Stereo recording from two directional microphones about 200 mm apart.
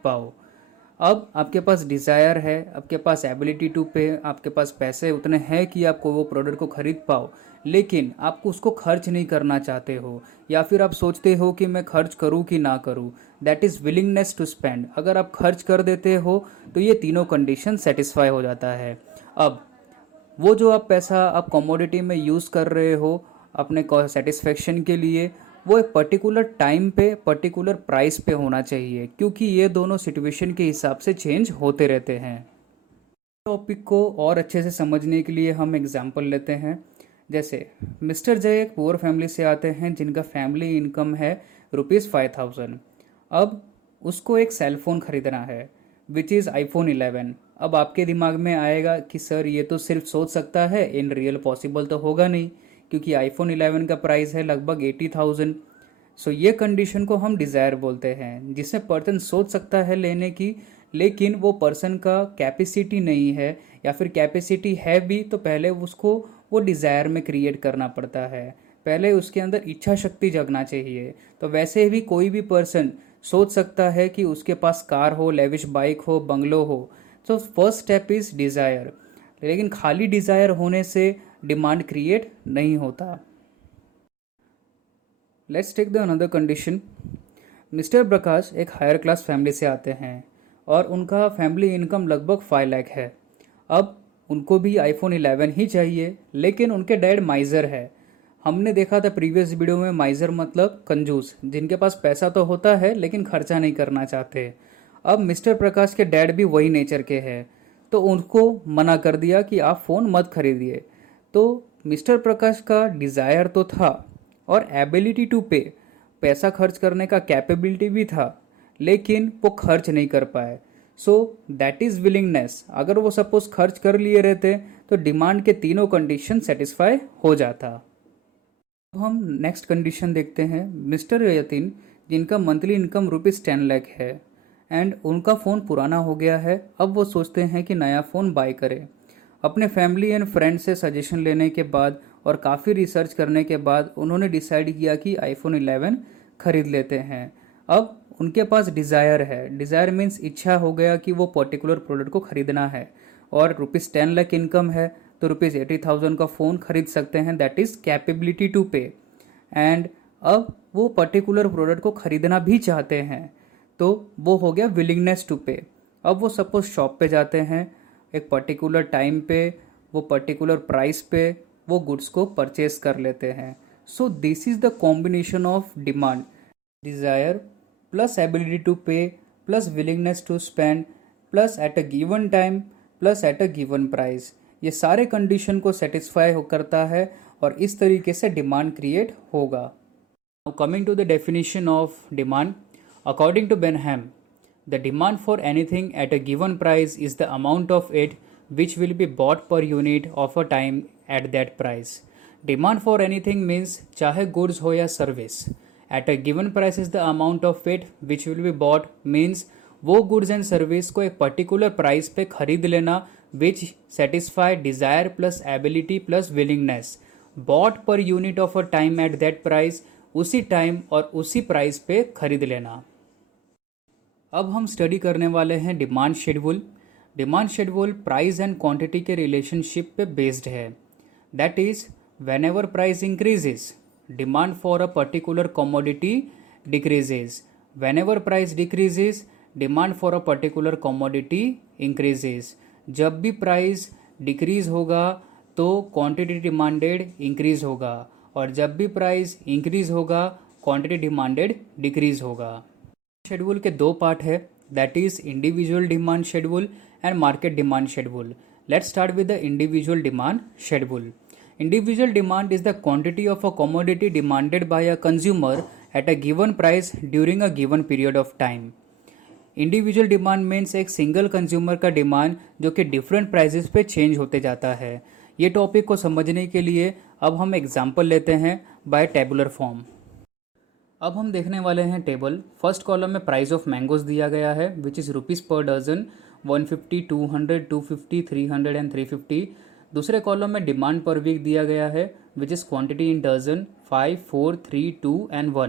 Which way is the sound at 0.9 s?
45° right (ahead or behind).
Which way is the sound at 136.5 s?
50° right (ahead or behind).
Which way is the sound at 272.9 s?
40° right (ahead or behind).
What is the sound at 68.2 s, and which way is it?
Speech, 45° right (ahead or behind).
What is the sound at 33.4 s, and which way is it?
Speech, 45° right (ahead or behind).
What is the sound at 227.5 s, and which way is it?
Speech, 35° right (ahead or behind).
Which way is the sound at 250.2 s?
35° right (ahead or behind).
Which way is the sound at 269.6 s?
40° right (ahead or behind).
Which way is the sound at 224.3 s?
40° right (ahead or behind).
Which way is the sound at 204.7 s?
30° right (ahead or behind).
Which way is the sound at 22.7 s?
40° right (ahead or behind).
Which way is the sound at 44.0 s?
45° right (ahead or behind).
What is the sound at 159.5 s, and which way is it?
Speech, 50° right (ahead or behind).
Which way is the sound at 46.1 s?
45° right (ahead or behind).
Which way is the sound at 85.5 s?
45° right (ahead or behind).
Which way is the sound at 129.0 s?
45° right (ahead or behind).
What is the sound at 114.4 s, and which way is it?
Speech, 45° right (ahead or behind).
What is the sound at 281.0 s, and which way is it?
A man's voice, 30° right (ahead or behind).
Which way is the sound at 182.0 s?
40° right (ahead or behind).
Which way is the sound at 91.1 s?
45° right (ahead or behind).